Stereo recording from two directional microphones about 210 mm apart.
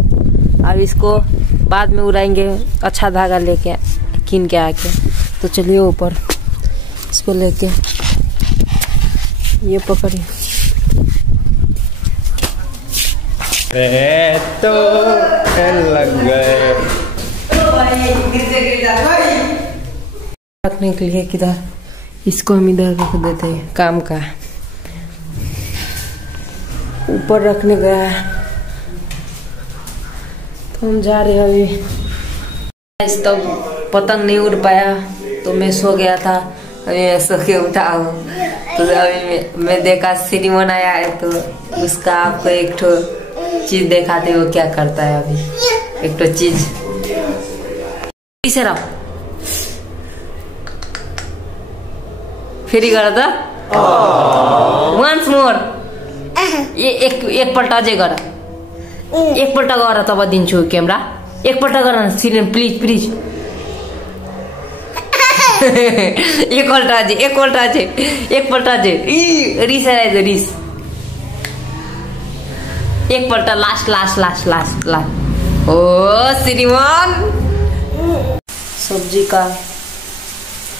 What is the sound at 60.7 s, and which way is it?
A woman's voice, 5° left (ahead or behind).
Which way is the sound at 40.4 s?
Centre (ahead or behind).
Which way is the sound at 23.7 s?
Centre (ahead or behind).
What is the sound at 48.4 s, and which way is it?
A woman's voice, centre (ahead or behind).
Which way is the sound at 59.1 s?
10° left (ahead or behind).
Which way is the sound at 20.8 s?
Centre (ahead or behind).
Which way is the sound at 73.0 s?
5° left (ahead or behind).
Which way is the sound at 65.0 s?
5° left (ahead or behind).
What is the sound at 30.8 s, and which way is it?
Speech, 25° left (ahead or behind).